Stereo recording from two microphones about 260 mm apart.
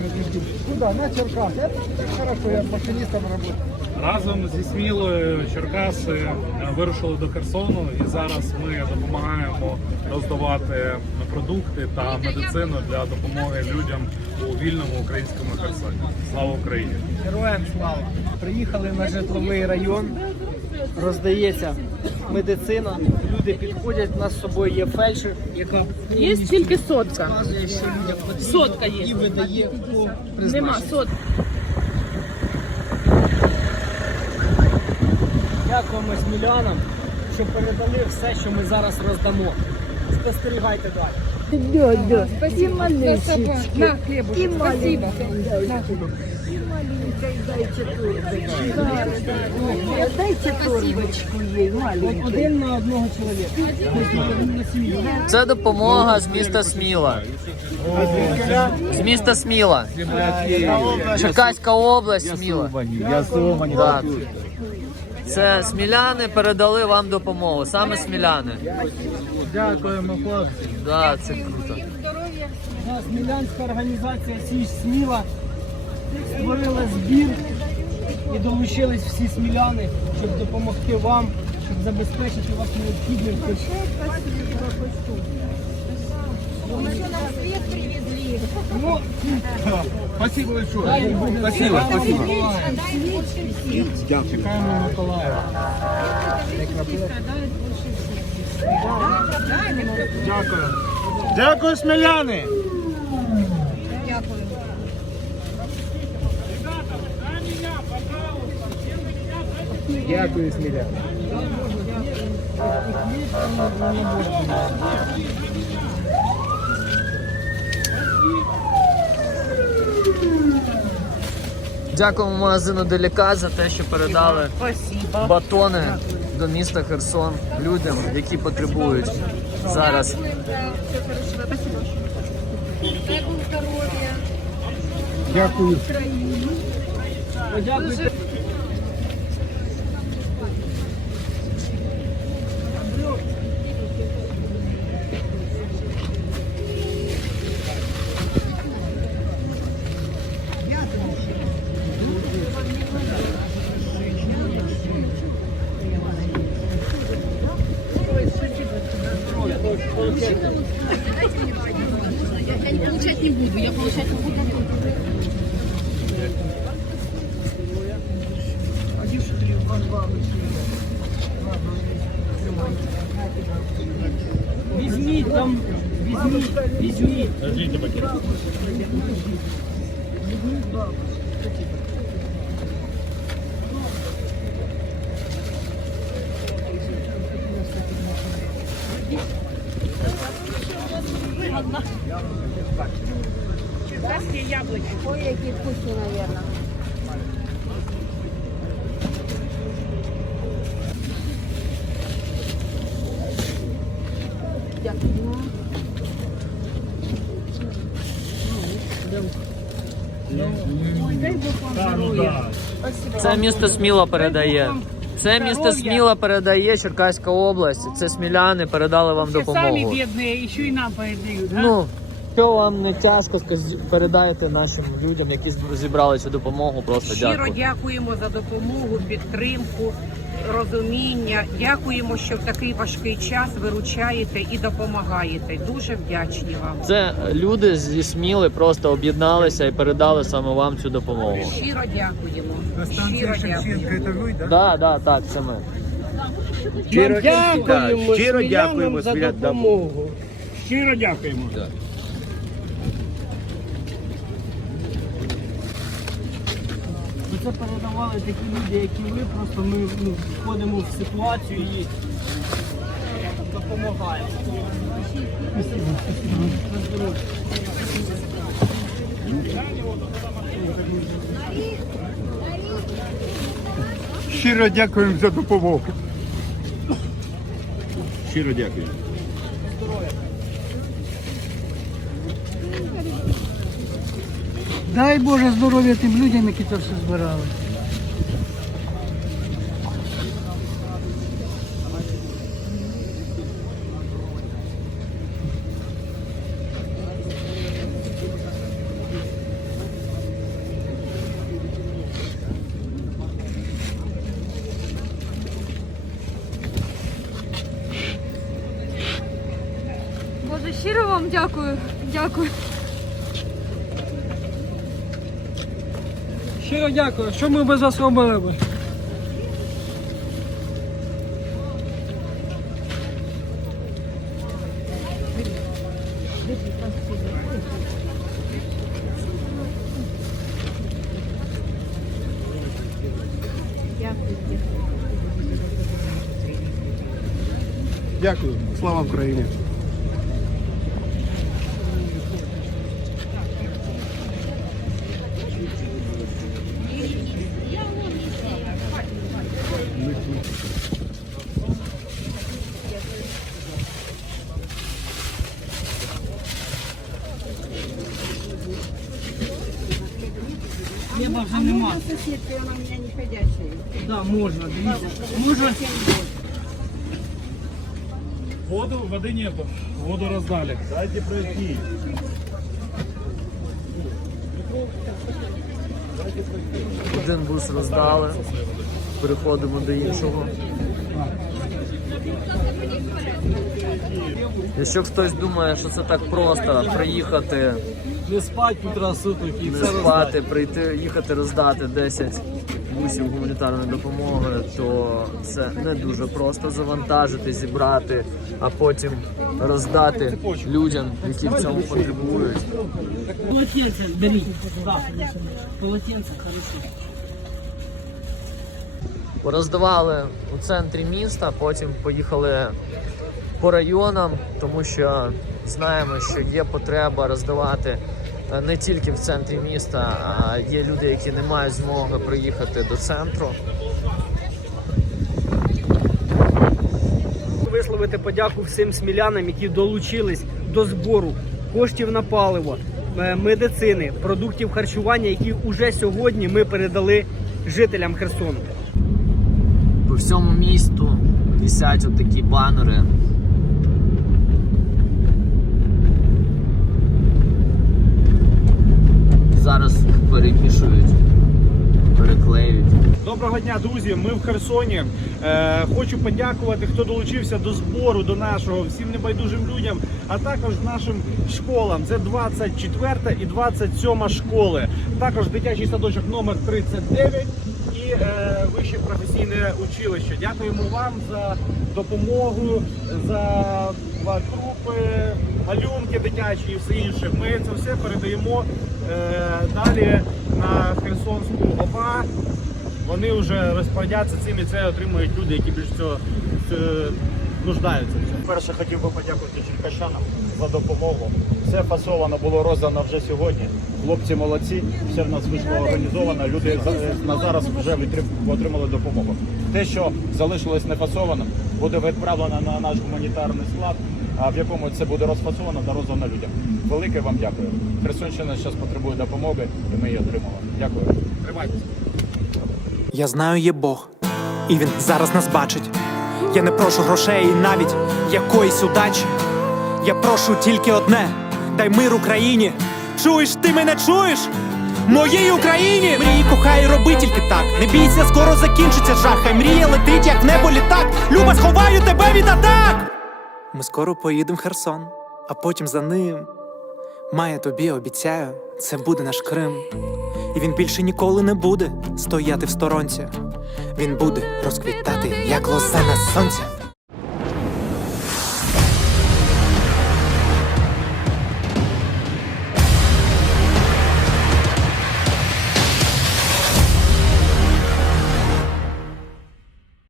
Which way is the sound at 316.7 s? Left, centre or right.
Centre.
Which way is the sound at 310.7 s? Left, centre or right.
Centre.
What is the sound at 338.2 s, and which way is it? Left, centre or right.
Speech, centre.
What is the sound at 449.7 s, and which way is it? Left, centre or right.
Vehicle, centre.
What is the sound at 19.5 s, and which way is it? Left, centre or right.
Speech, centre.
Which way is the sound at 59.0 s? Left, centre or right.
Centre.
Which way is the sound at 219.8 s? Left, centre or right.
Centre.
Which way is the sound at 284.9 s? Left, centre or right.
Centre.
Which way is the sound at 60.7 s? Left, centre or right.
Centre.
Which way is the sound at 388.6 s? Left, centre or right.
Centre.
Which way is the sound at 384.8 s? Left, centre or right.
Centre.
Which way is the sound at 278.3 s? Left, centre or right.
Right.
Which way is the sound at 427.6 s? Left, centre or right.
Centre.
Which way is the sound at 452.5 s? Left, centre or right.
Centre.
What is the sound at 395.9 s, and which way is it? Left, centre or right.
Speech, centre.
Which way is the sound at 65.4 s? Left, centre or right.
Centre.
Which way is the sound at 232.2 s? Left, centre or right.
Centre.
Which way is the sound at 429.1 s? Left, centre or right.
Centre.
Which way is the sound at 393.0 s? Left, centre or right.
Centre.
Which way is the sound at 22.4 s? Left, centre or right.
Centre.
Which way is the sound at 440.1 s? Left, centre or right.
Centre.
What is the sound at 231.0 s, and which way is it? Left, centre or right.
Speech, centre.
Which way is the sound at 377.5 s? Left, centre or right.
Centre.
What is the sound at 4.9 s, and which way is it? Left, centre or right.
Speech, centre.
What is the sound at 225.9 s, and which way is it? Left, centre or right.
Speech, centre.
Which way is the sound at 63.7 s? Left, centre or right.
Centre.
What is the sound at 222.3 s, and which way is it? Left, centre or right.
Speech, centre.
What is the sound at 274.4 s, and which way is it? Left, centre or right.
Speech, centre.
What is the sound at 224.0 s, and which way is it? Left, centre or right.
Speech, centre.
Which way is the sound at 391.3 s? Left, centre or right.
Centre.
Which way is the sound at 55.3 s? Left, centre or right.
Centre.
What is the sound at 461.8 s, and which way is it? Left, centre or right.
Speech, centre.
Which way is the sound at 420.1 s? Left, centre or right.
Centre.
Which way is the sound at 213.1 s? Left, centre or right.
Centre.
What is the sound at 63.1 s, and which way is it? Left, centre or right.
Speech, centre.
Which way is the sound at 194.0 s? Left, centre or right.
Right.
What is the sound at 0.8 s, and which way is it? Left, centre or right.
Speech, right.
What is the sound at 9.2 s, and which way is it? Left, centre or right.
Speech, centre.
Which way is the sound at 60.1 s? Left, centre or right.
Right.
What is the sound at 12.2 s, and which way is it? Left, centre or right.
Speech, centre.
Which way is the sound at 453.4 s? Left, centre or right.
Centre.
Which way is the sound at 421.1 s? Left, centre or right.
Centre.